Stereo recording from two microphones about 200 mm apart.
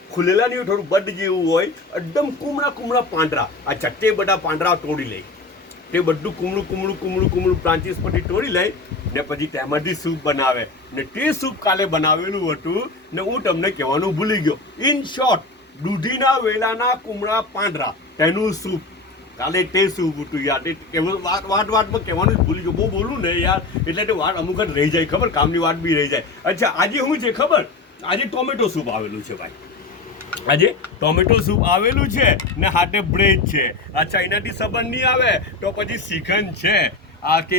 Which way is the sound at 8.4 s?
15° left (ahead or behind).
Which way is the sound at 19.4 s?
15° left (ahead or behind).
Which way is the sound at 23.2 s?
20° left (ahead or behind).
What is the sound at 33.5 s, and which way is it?
Speech, 50° left (ahead or behind).